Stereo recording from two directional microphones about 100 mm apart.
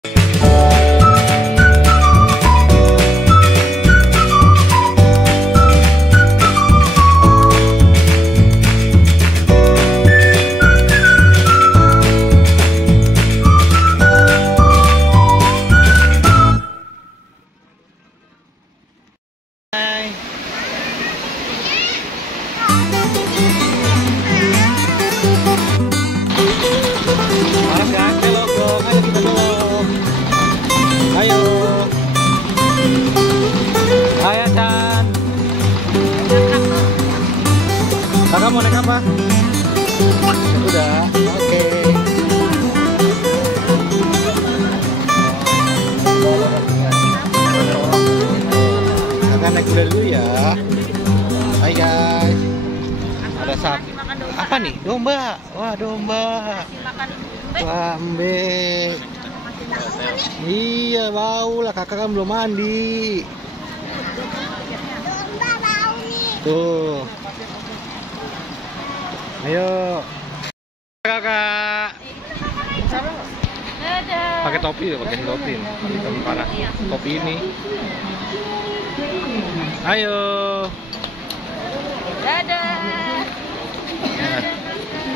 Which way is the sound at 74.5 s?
10° right (ahead or behind).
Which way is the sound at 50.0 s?
55° right (ahead or behind).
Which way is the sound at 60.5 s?
35° right (ahead or behind).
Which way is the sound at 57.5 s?
20° right (ahead or behind).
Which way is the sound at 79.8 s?
10° right (ahead or behind).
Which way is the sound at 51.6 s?
55° right (ahead or behind).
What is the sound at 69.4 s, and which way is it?
Speech, 20° right (ahead or behind).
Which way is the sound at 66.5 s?
50° right (ahead or behind).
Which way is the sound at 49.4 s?
35° right (ahead or behind).